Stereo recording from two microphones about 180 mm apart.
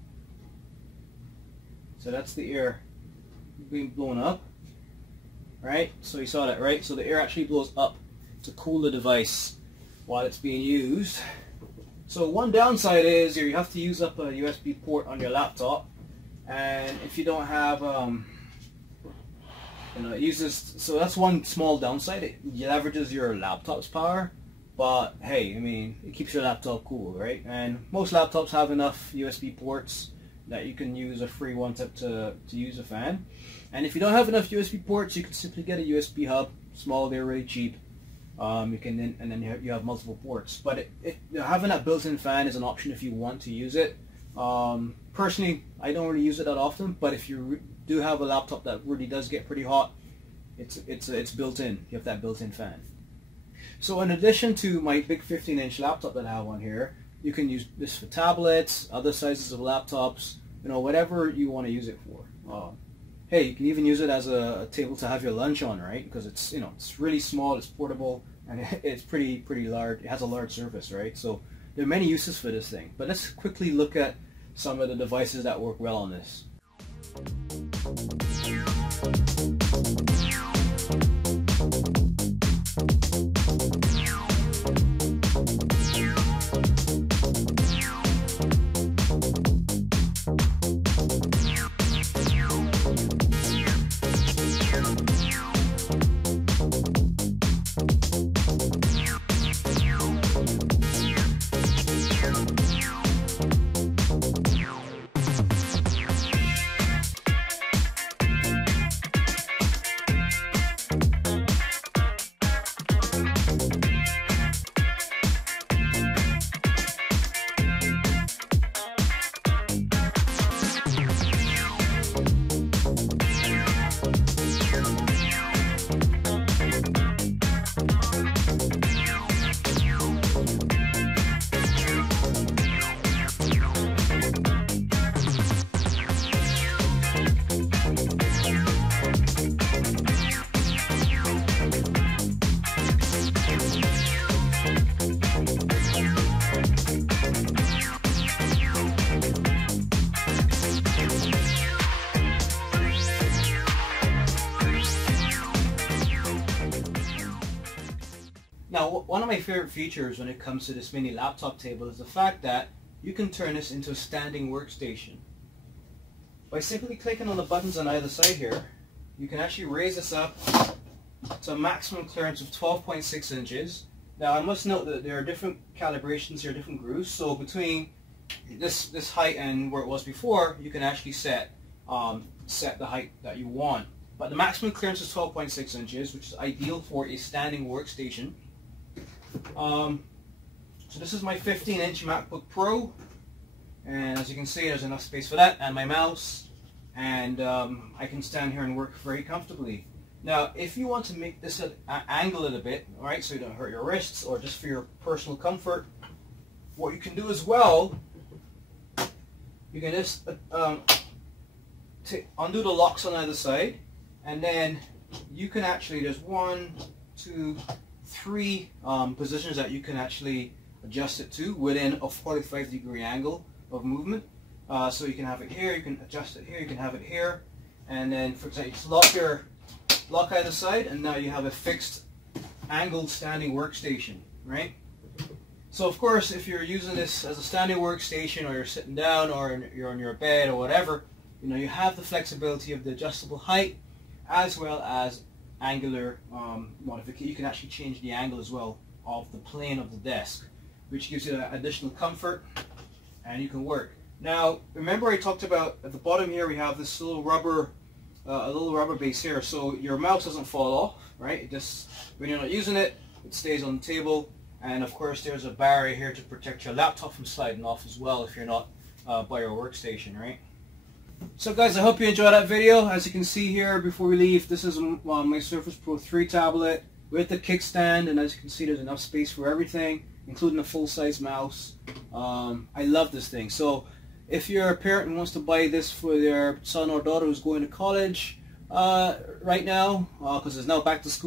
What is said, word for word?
So that's the air being blown up, right? So you saw that, right? So the air actually blows up to cool the device while it's being used. So one downside is you have to use up a U S B port on your laptop, and if you don't have, um, you know, it uses, so that's one small downside. It leverages your laptop's power, but hey, I mean, it keeps your laptop cool, right? And most laptops have enough U S B ports that you can use a free one to, to, to use a fan. And if you don't have enough U S B ports, you can simply get a U S B hub, small, they're really cheap. Um, you can then, and then you have, you have multiple ports. But it, it, you know, having that built-in fan is an option if you want to use it. Um, personally, I don't really use it that often, but if you do have a laptop that really does get pretty hot, it's it's it's built in. You have that built-in fan. So in addition to my big fifteen inch laptop that I have on here, you can use this for tablets, other sizes of laptops, you know, whatever you want to use it for. Um, hey, you can even use it as a, a table to have your lunch on, right? Because it's, you know, it's really small, it's portable, and it's pretty pretty large. It has a large surface, right? So there are many uses for this thing. But let's quickly look at some of the devices that work well on this. Now, one of my favorite features when it comes to this mini laptop table is the fact that you can turn this into a standing workstation. By simply clicking on the buttons on either side here, you can actually raise this up to a maximum clearance of twelve point six inches. Now, I must note that there are different calibrations here, different grooves. So between this this height and where it was before, you can actually set um, set the height that you want. But the maximum clearance is twelve point six inches, which is ideal for a standing workstation. Um, so this is my fifteen inch MacBook Pro, and as you can see, there's enough space for that and my mouse, and um, I can stand here and work very comfortably. Now, if you want to make this at, uh, angle it a bit, all right, so you don't hurt your wrists or just for your personal comfort, what you can do as well, you can just um, undo the locks on either side, and then you can actually, there's one, two, three um, positions that you can actually adjust it to within a forty-five degree angle of movement. Uh, so you can have it here, you can adjust it here, you can have it here, and then for example, just lock your lock either side, and now you have a fixed angled standing workstation, right? So of course, if you're using this as a standing workstation, or you're sitting down, or you're on your bed, or whatever, you know, you have the flexibility of the adjustable height as well as angular um, modification. You can actually change the angle as well of the plane of the desk, which gives you additional comfort, and you can work. Now, remember I talked about at the bottom here we have this little rubber, uh, a little rubber base here, so your mouse doesn't fall off, right? It just, when you're not using it, it stays on the table, and of course there's a barrier here to protect your laptop from sliding off as well if you're not uh, by your workstation, right? So guys, I hope you enjoyed that video. As you can see here, before we leave, this is uh, my Surface Pro three tablet with the kickstand, and as you can see, there's enough space for everything, including a full-size mouse. Um, I love this thing. So if you're a parent who wants to buy this for their son or daughter who's going to college uh, right now, because uh, it's now back to school,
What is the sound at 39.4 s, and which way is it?
Speech, 10° right (ahead or behind).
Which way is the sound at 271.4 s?
Centre (ahead or behind).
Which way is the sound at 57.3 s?
15° right (ahead or behind).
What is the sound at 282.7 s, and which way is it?
Speech, centre (ahead or behind).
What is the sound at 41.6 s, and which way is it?
Speech, 15° right (ahead or behind).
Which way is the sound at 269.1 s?
Centre (ahead or behind).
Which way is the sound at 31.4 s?
5° right (ahead or behind).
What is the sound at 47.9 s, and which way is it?
Speech, 15° right (ahead or behind).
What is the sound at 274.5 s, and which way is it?
Speech, 5° left (ahead or behind).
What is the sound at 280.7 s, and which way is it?
Speech, 5° right (ahead or behind).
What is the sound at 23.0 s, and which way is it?
Speech, 10° right (ahead or behind).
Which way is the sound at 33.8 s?
10° right (ahead or behind).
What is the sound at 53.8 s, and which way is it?
Speech, 10° right (ahead or behind).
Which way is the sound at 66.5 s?
15° right (ahead or behind).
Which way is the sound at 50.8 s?
15° right (ahead or behind).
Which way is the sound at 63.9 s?
15° right (ahead or behind).